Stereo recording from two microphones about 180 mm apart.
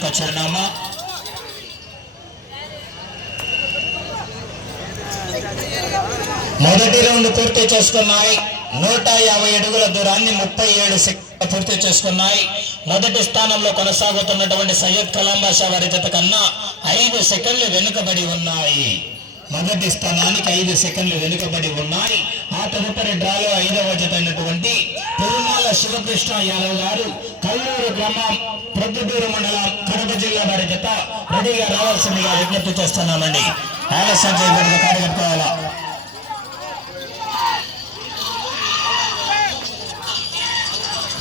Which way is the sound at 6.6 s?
20° right (ahead or behind).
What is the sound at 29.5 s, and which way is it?
Speech, 15° right (ahead or behind).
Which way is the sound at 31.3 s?
10° right (ahead or behind).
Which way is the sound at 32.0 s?
40° right (ahead or behind).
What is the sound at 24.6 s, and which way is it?
Music, 15° right (ahead or behind).